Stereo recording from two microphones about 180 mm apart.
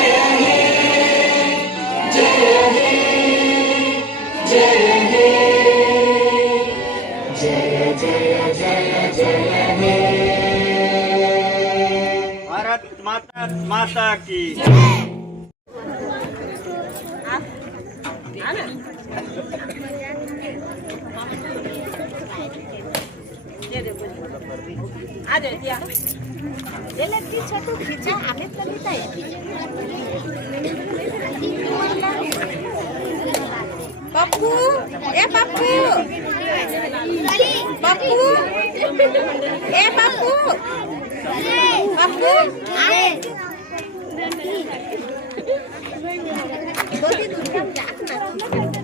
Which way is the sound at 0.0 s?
35° left (ahead or behind).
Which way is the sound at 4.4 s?
30° left (ahead or behind).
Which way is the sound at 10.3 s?
15° left (ahead or behind).